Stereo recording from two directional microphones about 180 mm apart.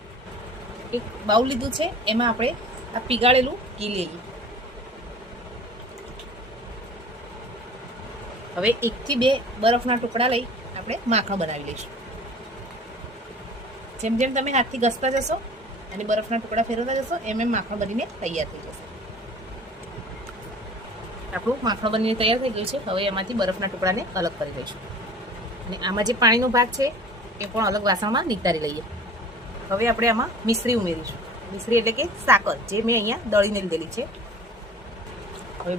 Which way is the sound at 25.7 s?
25° right (ahead or behind).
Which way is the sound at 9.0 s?
25° right (ahead or behind).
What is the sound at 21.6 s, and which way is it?
Speech, 30° right (ahead or behind).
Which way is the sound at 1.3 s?
25° right (ahead or behind).